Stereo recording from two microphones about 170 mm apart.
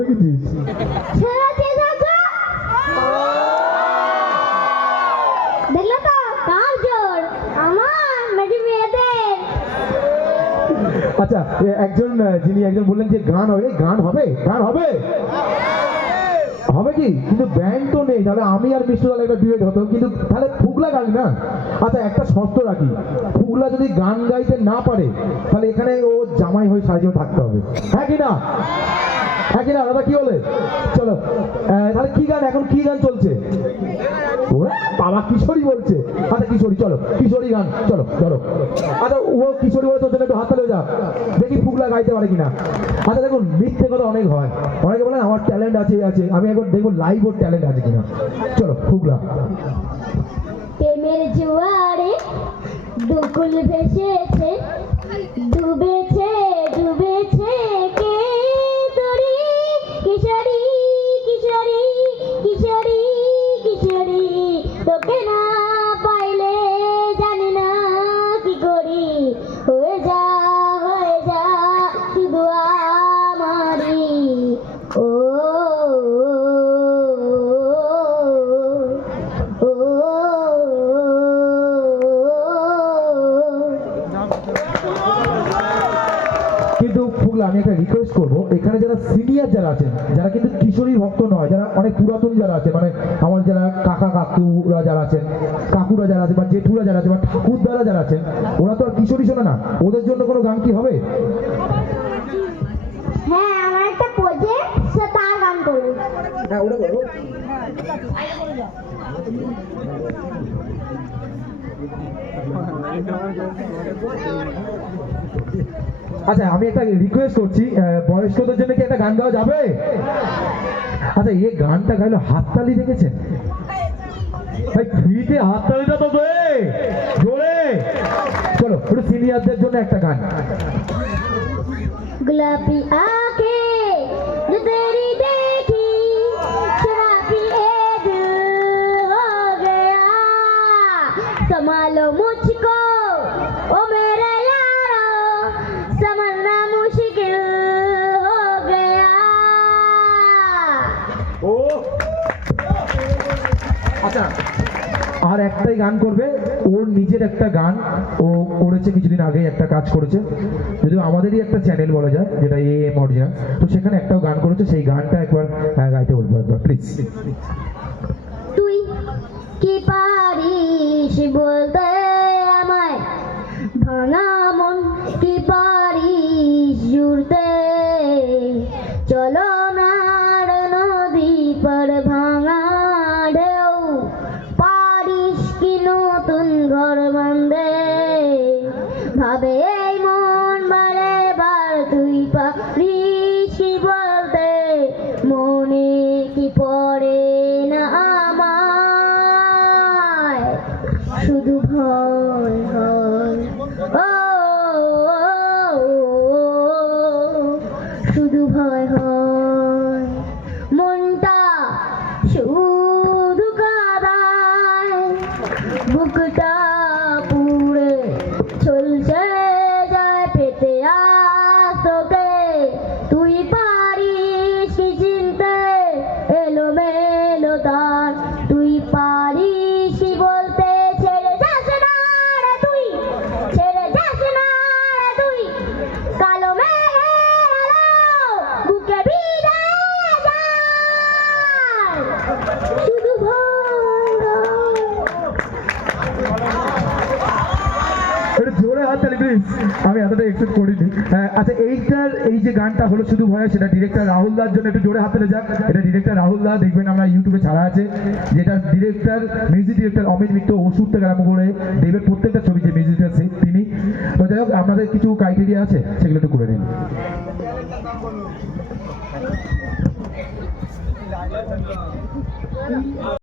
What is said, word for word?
দেখলো তো কার জোর? আমার নাকি মেয়েদের? আচ্ছা একজন যিনি একজন বললেন যে গান হবে, গান হবে গান হবে হবে কি, কিন্তু ব্যান্ড তো নেই, তাহলে আমি আর মিষ্টি তাহলে একটা ডিবেট হতো, কিন্তু তাহলে ফুগলা গান না। আচ্ছা একটা শর্ত রাখি, ফুগলা যদি গান গাইতে না পারে তাহলে এখানে ও জামাই হয়ে সাজিয়ে থাকতে হবে, হ্যাঁ কি না? হ্যাঁ কি না দাদা, কি বলে? চলো তাহলে কি গান, এখন কি গান চলছে? ওরা বাবা কিশোরী বলছে। আচ্ছা কিশোরী, চলো কিশোরী গান, চলো ধরো। আচ্ছা ও কিশোরী বলে চলছে, একটু হাত তালে যা দেখি ফুগলা গাইতে পারে কিনা। আচ্ছা দেখুন মিথ্যে কথা অনেক হয়, অনেকে বলেন আমার ট্যালেন্ট আছে আছে আমি একবার দেখবো লাইভ ওর ট্যালেন্ট আছে কিনা। চলো ফুগলা। প্রেমের জোয়ারে দুকুল ভেসেছে, ডুবেছে ডুবেছে কে তোরি কিশোরী কিশোরী কিশোরী কিশোরী, তোকে না পাইলে জানি না কি করি, হয়ে যা হয়ে যা শুধু আমারি। ও কিন্তু ফুগলা আমি একটা রিকোয়েস্ট করবো, এখানে যারা সিনিয়র যারা আছেন, যারা কিন্তু কিশোরী ভক্ত নয়, যারা অনেক পুরাতন যারা আছে, মানে আমার যারা কাকা কাকুরা যারা আছেন, কাকুরা যারা আছে বা জেঠুরা যারা আছে বা ঠাকুরদারা যারা আছেন, ওরা তো আর কিশোরী শোনে না, ওদের জন্য কোনো গান কি হবে? হ্যাঁ আমার একটা প্রজেক্ট, সে তার গান করব। হ্যাঁ ওটা করব। আচ্ছা আমি একটা রিকোয়েস্ট করছি, বয়স্কদের জন্য কি একটা গান গাওয়া যাবে? আচ্ছা এই গানটা গাইলো হাততালি দেখেছেন ভাই, ফ্রিতে হাততালিটা তো দে জোরে। চলো একটু সিনিয়রদের জন্য একটা গান। গোলাপি আঁখে जो तेरी देखी शराबी ए दिल हो गया, संभालो मुझको ओ मेरे यारो, संभलना मुश्किल हो गया। ओ अच्छा আর একটাই গান করবে, ওর নিজের একটা গান ও করেছে কিছুদিন আগে, একটা কাজ করেছে, যদিও আমাদেরই একটা চ্যানেল বলা যায় যেটা এ এম অরিজিনাল, তো সেখানে একটাও গান করেছে, সেই গানটা একবার গাইতে বলবো একবার প্লিজ। তুই কি পারিস বলতে আমায়, ভাঙা মন কি পারিস জুড়তে, চলো না নদী পর ভাঙা ঢেউ, নতুন ঘর বাঁধে ভাবে এই মন বারে বার, তুই পারিস কি বলতে, মনে কি পড়ে না আমায়, শুধু ভয় হয় ও শুধু ভয় হয়, মনটা শুধু কাঁদায়, বুকটা পুড়ে চলছে যায় পেতে তোকে, তুই পারিস কি চিনতে এলো মেলো তার, তুই পারিস কি বলতে, ছেড়ে যাস না রে তুই, ছেড়ে যাস না রে তুই, কালো মেঘের আলো বুকে ভিড়ে যায়, শুধু জোরে হাত তালি প্লিজ, আমি এতটা এক্সপেক্ট করিনি। আচ্ছা এইটার এই যে গানটা হলো শুধু ভয়, সেটা ডিরেক্টর রাহুল দার জন্য একটু জোরে হাত তালি যাক। এটা ডিরেক্টর রাহুল দা, দেখবেন আমরা ইউটিউবে ছাড়া আছে, যেটা director music director Amit Mitra, ওষুধ থেকে আরম্ভ করে দেবের প্রত্যেকটা ছবি যে মিউজিক আছে তিনি। তো যাই হোক আপনাদের কিছু ক্রাইটেরিয়া আছে সেগুলো একটু করে নিন।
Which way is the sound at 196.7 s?
50° left (ahead or behind).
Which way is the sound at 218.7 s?
60° left (ahead or behind).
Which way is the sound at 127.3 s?
55° left (ahead or behind).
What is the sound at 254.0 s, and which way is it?
A man's voice, 90° left.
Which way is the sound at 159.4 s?
55° left (ahead or behind).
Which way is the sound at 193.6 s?
55° left (ahead or behind).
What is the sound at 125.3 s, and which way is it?
A man's voice, 60° left (ahead or behind).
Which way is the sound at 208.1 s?
60° left (ahead or behind).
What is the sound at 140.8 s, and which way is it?
Baby cry, 60° left (ahead or behind).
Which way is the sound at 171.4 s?
55° left (ahead or behind).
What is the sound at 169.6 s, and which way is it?
A man's voice, 55° left (ahead or behind).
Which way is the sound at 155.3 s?
55° left (ahead or behind).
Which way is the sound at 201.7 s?
55° left (ahead or behind).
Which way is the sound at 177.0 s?
50° left (ahead or behind).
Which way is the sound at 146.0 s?
55° left (ahead or behind).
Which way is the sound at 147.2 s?
65° left (ahead or behind).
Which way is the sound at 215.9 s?
65° left (ahead or behind).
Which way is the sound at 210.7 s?
55° left (ahead or behind).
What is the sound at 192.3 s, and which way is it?
Female singing, 50° left (ahead or behind).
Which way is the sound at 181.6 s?
55° left (ahead or behind).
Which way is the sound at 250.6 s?
80° left.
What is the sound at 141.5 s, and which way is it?
Child singing, 55° left (ahead or behind).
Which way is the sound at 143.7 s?
50° left (ahead or behind).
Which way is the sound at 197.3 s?
50° left (ahead or behind).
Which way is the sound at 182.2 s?
55° left (ahead or behind).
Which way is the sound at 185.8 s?
50° left (ahead or behind).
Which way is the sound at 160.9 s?
60° left (ahead or behind).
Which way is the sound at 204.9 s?
60° left (ahead or behind).